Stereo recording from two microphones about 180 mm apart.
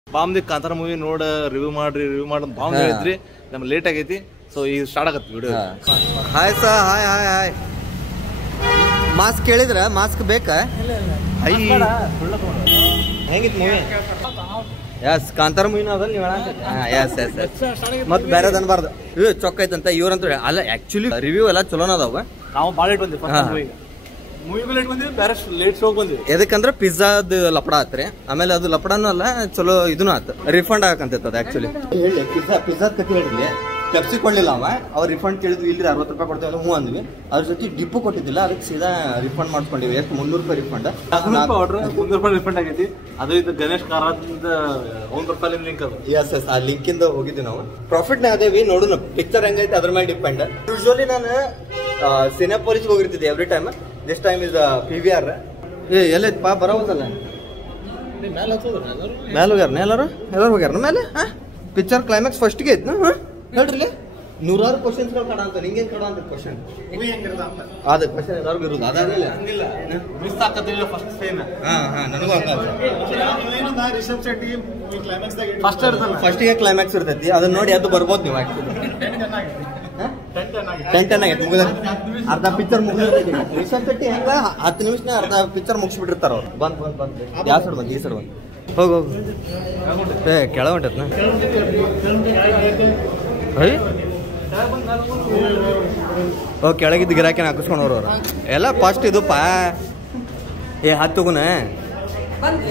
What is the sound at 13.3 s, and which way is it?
Speech, 45° right (ahead or behind).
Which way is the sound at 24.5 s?
10° left (ahead or behind).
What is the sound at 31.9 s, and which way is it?
Speech, 25° right (ahead or behind).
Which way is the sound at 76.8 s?
15° right (ahead or behind).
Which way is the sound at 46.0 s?
30° right (ahead or behind).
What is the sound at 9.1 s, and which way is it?
A man's voice, 25° right (ahead or behind).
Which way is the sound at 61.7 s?
Centre (ahead or behind).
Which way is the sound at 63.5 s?
25° right (ahead or behind).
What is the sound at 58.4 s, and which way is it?
Speech, 55° right (ahead or behind).